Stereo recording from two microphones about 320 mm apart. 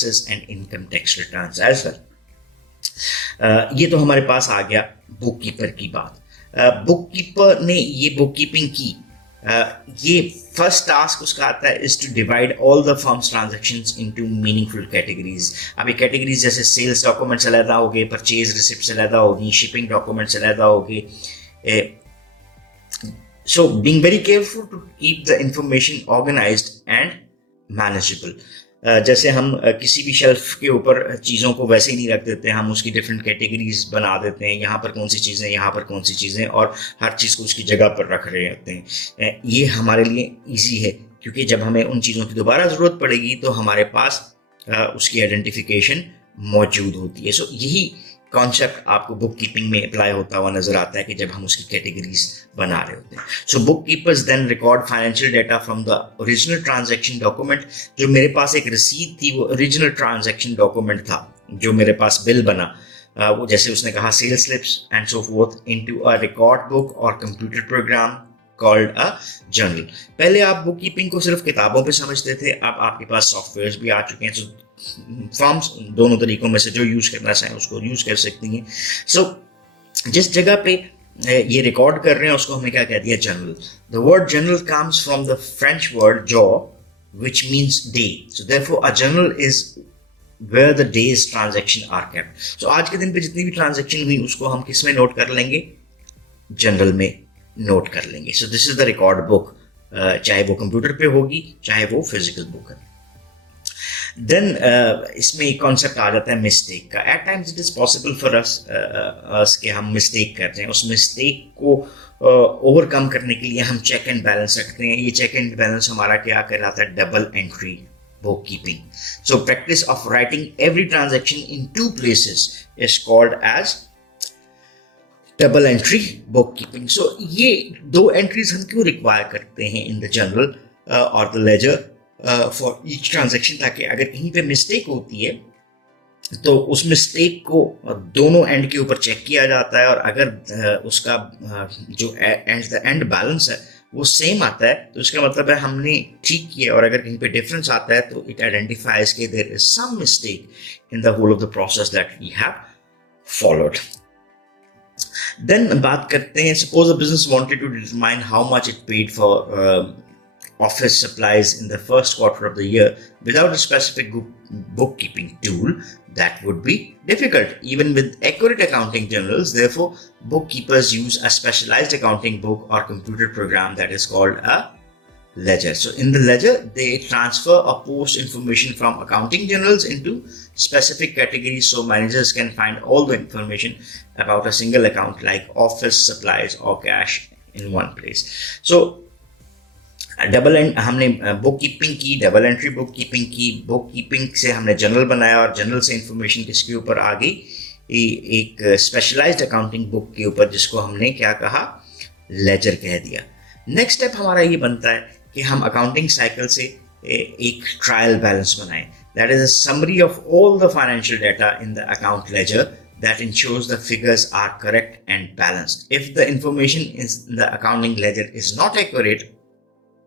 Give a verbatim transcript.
and income tax returns as well. uh, ये तो हमारे पास आ गया बुक कीपर की बात. बुक uh, कीपर ने ये बुक कीपिंग की, uh, ये फर्स्ट टास्क उसका आता है is to divide all the firms transactions into meaningful categories. अभी कैटेगरीज जैसे सेल्स डॉक्यूमेंट्स अलहदा हो गए, परचेज रिसिप्ट्स अलहदा होगी, शिपिंग डॉक्यूमेंट्स अलहदा हो गए. So being very careful to keep the information organized and manageable. Uh, जैसे हम uh, किसी भी शेल्फ के ऊपर चीज़ों को वैसे ही नहीं रख देते, हम उसकी डिफरेंट कैटेगरीज बना देते हैं, यहाँ पर कौन सी चीज़ें, यहाँ पर कौन सी चीज़ें, और हर चीज़ को उसकी जगह पर रख रहे होते हैं. uh, ये हमारे लिए ईजी है क्योंकि जब हमें उन चीज़ों की दोबारा ज़रूरत पड़ेगी तो हमारे पास uh, उसकी आइडेंटिफिकेशन मौजूद होती है. सो so, यही कॉन्सेप्ट आपको बुक कीपिंग में अप्लाई होता हुआ नजर आता है कि जब हम उसकी कैटेगरीज बना रहे होते हैं. So book keepers then record financial data from the original transaction document. जो मेरे पास एक रसीद थी वो ओरिजिनल ट्रांजैक्शन डॉक्यूमेंट था, जो मेरे पास बिल बना, वो जैसे उसने कहा sales slips and so fourth into a record book और computer program called a journal. पहले आप बुक कीपिंग को सिर्फ किताबों पे समझते थे, अब आपके पास सॉफ्टवेयर्स भी आ चुके हैं. सो फॉर्म्स दोनों तरीकों में से जो यूज करना चाहें उसको यूज कर सकती हैं. सो so, जिस जगह पे ये रिकॉर्ड कर रहे हैं उसको हमने क्या कह दिया, journal. The word journal comes from the French word jaw which means day. So therefore a journal is where the day's transaction are kept. So आज के दिन पे जितनी भी ट्रांजैक्शन हुई उसको हम किस में नोट कर लेंगे, जर्नल में नोट कर लेंगे. So this is the record book, चाहे वो कंप्यूटर पे होगी चाहे वो फिजिकल बुक है. देन uh, इसमें एक कॉन्सेप्ट आ जाता है मिस्टेक का. Eight times it is possible for us कि हम मिस्टेक कर रहे हैं. उस मिस्टेक को ओवरकम uh, करने के लिए हम चेक एंड बैलेंस रखते हैं. ये चेक एंड बैलेंस हमारा क्या कहलाता है, double entry book keeping. So practice of writing every transaction in to places is called as double entry book keeping. सो ये दो एंट्रीज हम क्यों रिक्वायर करते हैं इन द जर्नल और the laser for each transaction, ताकि अगर कहीं पे मिस्टेक होती है तो उस मिस्टेक को दोनों एंड के ऊपर चेक किया जाता है, और अगर uh, उसका uh, जो एंड द एंड बैलेंस है वो सेम आता है तो इसका मतलब है हमने ठीक किया, और अगर कहीं पे डिफरेंस आता है तो इट आइडेंटिफाइज के there is some mistake in the whole of the process that we have followed. Then बात करते हैं, suppose a business wanted to determine how much it paid for office supplies in the first quarter of the year without a specific bookkeeping tool. That would be difficult even with accurate accounting journals. Therefore bookkeepers use a specialized accounting book or computer program that is called a ledger. So in the ledger they transfer or post information from accounting journals into specific categories so managers can find all the information about a single account like office supplies or cash in one place. So double and हमने book keeping की, double entry book keeping की. Book keeping से हमने journal बनाया और journal से information किसके ऊपर आ गई, एक स्पेशलाइज्ड अकाउंटिंग बुक के ऊपर जिसको हमने क्या कहा, लेजर कह दिया. नेक्स्ट स्टेप हमारा ये बनता है कि हम अकाउंटिंग साइकिल से एक ट्रायल बैलेंस बनाएं. That is a summary of all the financial data in the account laser that ensures the figures are correct and balanced. If the information in the accounting ledger is not accurate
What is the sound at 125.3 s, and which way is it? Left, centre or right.
Speech, left.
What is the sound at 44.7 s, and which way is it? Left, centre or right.
Speech, left.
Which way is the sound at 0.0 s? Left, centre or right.
Left.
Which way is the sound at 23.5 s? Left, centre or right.
Left.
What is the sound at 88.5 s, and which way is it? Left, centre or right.
Speech, left.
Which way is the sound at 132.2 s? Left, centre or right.
Left.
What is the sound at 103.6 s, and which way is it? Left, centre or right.
Speech, left.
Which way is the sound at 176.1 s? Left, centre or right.
Left.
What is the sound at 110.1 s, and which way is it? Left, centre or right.
Speech, left.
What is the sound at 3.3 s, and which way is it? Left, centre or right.
Speech, left.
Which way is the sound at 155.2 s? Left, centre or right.
Left.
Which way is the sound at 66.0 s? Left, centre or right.
Left.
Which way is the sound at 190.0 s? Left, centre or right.
Left.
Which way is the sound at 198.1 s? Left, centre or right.
Left.